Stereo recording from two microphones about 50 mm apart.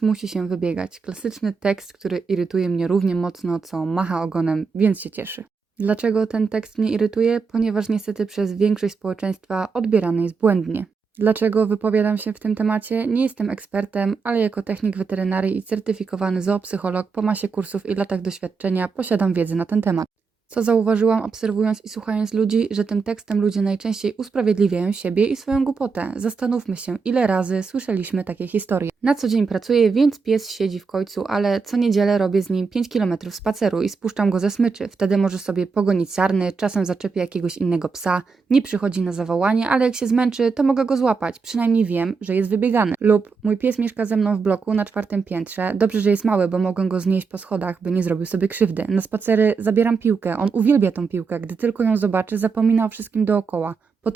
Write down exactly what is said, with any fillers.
musi się wybiegać. Klasyczny tekst, który irytuje mnie równie mocno, co macha ogonem, więc się cieszy. Dlaczego ten tekst mnie irytuje? Ponieważ niestety przez większość społeczeństwa odbierany jest błędnie. Dlaczego wypowiadam się w tym temacie? Nie jestem ekspertem, ale jako technik weterynarii i certyfikowany zoopsycholog po masie kursów i latach doświadczenia posiadam wiedzę na ten temat. Co zauważyłam, obserwując i słuchając ludzi, że tym tekstem ludzie najczęściej usprawiedliwiają siebie i swoją głupotę. Zastanówmy się, ile razy słyszeliśmy takie historie. Na co dzień pracuję, więc pies siedzi w kojcu, ale co niedzielę robię z nim pięć kilometrów spaceru i spuszczam go ze smyczy. Wtedy może sobie pogonić sarny, czasem zaczepie jakiegoś innego psa, nie przychodzi na zawołanie, ale jak się zmęczy, to mogę go złapać. Przynajmniej wiem, że jest wybiegany. Lub mój pies mieszka ze mną w bloku na czwartym piętrze. Dobrze, że jest mały, bo mogę go znieść po schodach, by nie zrobił sobie krzywdy. Na spacery zabieram piłkę. On uwielbia tą piłkę. Gdy tylko ją zobaczy, zapomina o wszystkim dookoła.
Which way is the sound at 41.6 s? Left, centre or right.
Right.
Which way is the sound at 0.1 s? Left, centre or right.
Centre.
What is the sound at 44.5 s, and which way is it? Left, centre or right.
Speech, right.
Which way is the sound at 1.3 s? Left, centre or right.
Centre.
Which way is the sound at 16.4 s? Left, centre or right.
Right.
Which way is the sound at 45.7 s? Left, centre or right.
Right.